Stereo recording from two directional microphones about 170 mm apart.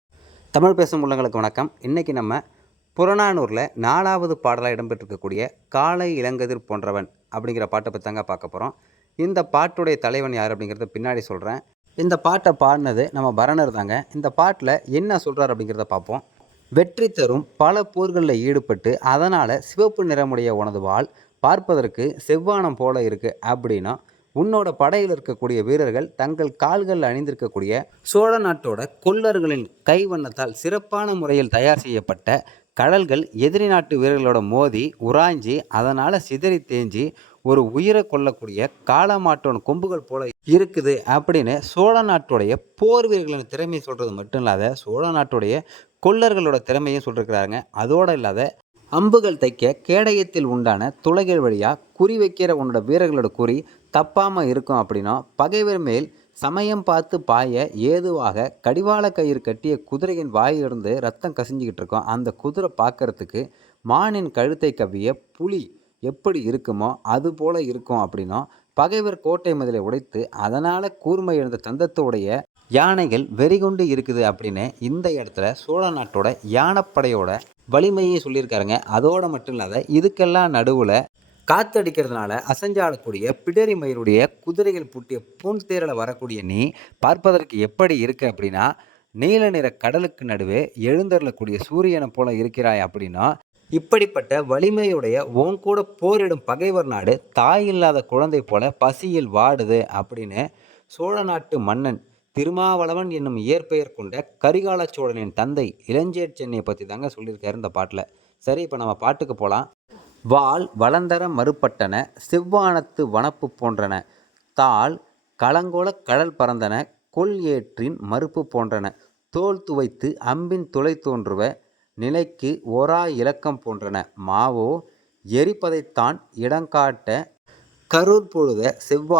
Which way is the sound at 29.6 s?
50° right (ahead or behind).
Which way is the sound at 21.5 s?
30° right (ahead or behind).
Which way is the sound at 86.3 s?
55° right (ahead or behind).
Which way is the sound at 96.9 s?
45° right (ahead or behind).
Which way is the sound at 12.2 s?
40° right (ahead or behind).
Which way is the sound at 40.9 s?
45° right (ahead or behind).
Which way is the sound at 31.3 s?
50° right (ahead or behind).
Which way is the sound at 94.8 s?
5° right (ahead or behind).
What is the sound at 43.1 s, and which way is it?
Speech, 40° right (ahead or behind).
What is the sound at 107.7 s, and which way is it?
A man's voice, 35° right (ahead or behind).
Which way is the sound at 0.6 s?
20° right (ahead or behind).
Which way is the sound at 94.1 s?
5° right (ahead or behind).